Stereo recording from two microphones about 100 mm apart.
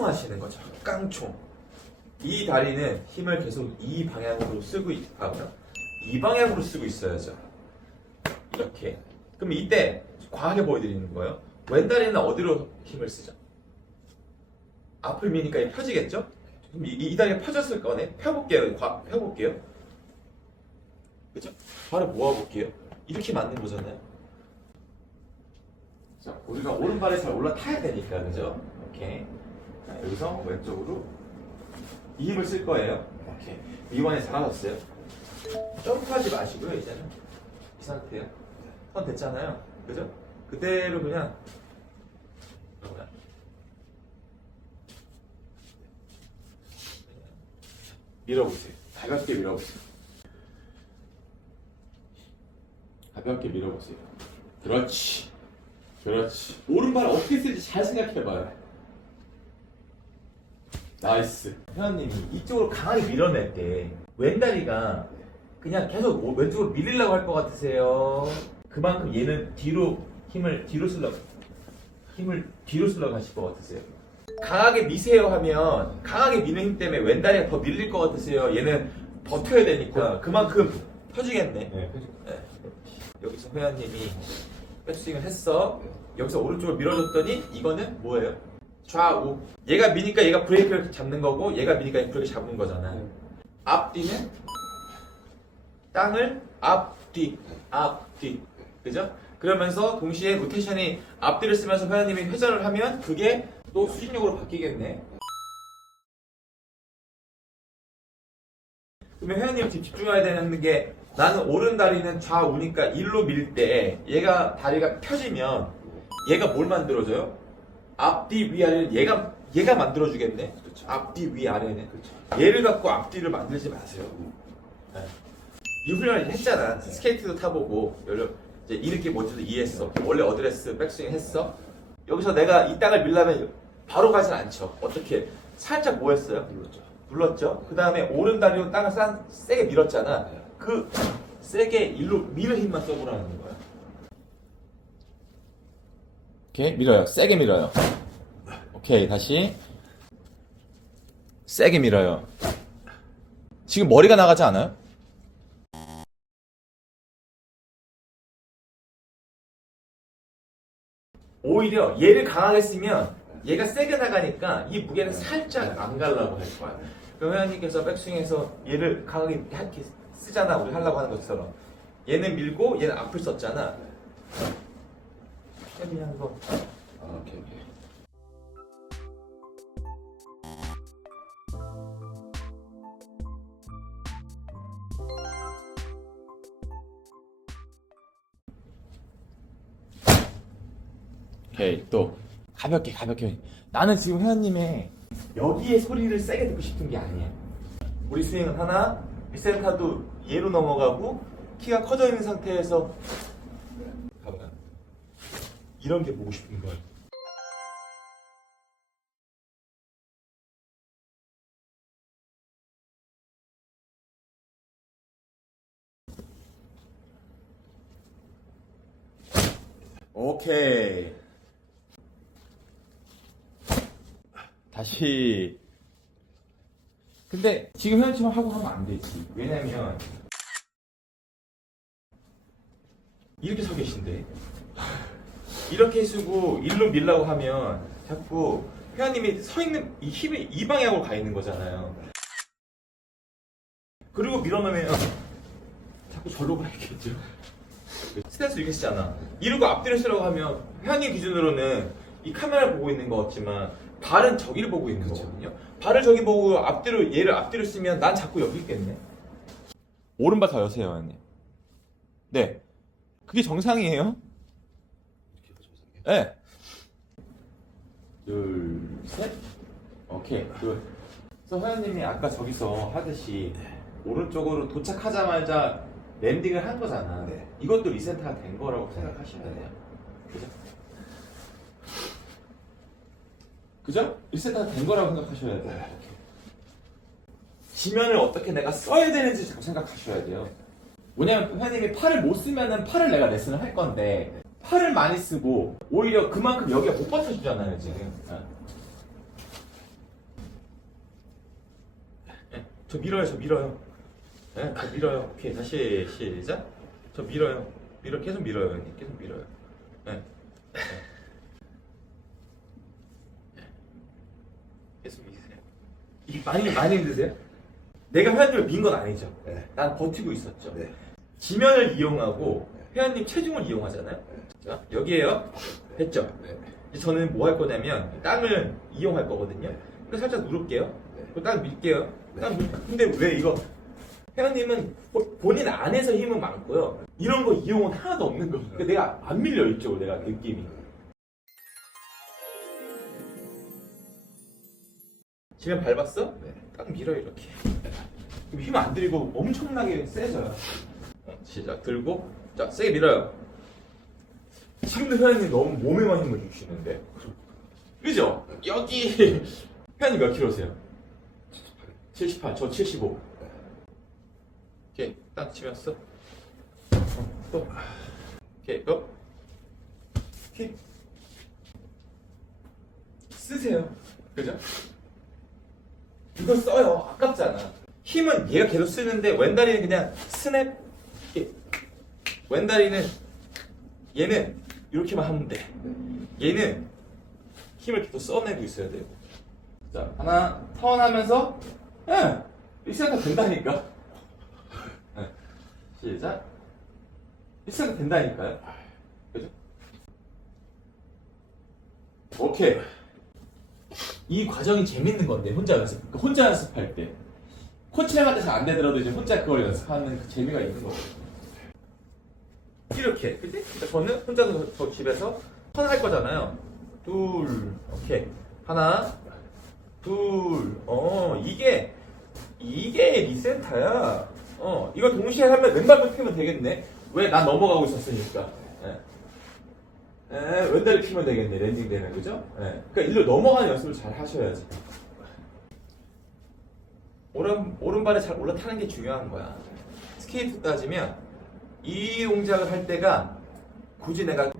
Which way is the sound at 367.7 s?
5° left (ahead or behind).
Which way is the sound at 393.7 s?
20° left (ahead or behind).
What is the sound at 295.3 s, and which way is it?
Speech, 40° left (ahead or behind).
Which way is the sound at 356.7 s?
20° left (ahead or behind).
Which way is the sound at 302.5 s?
5° left (ahead or behind).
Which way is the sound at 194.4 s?
50° left (ahead or behind).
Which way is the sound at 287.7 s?
25° left (ahead or behind).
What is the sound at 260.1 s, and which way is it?
A man's voice, 10° right (ahead or behind).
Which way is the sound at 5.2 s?
25° right (ahead or behind).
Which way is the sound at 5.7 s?
Centre (ahead or behind).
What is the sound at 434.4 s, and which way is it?
Speech, 30° left (ahead or behind).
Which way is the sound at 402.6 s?
45° left (ahead or behind).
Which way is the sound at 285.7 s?
Centre (ahead or behind).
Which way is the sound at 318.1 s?
15° right (ahead or behind).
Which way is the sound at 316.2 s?
10° left (ahead or behind).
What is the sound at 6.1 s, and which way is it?
A man's voice, 20° right (ahead or behind).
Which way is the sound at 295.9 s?
30° left (ahead or behind).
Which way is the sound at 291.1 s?
90° left.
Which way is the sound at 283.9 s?
65° left (ahead or behind).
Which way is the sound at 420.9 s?
30° left (ahead or behind).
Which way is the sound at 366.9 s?
5° left (ahead or behind).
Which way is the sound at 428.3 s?
30° left (ahead or behind).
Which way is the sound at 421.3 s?
20° left (ahead or behind).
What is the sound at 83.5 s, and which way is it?
Speech, 15° right (ahead or behind).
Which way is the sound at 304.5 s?
Centre (ahead or behind).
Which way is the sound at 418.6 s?
15° left (ahead or behind).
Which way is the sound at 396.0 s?
25° left (ahead or behind).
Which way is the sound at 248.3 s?
10° right (ahead or behind).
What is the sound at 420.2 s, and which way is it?
A man's voice, 15° left (ahead or behind).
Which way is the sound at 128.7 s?
Centre (ahead or behind).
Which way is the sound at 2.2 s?
30° right (ahead or behind).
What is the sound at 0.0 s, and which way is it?
A man's voice, 25° right (ahead or behind).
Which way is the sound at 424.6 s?
15° left (ahead or behind).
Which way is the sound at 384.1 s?
Centre (ahead or behind).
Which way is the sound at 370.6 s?
25° left (ahead or behind).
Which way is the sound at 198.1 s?
15° right (ahead or behind).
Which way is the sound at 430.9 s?
30° left (ahead or behind).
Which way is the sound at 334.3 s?
15° right (ahead or behind).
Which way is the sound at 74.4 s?
15° right (ahead or behind).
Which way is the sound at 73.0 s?
10° left (ahead or behind).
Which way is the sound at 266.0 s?
5° right (ahead or behind).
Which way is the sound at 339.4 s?
15° right (ahead or behind).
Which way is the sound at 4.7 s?
5° right (ahead or behind).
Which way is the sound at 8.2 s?
10° right (ahead or behind).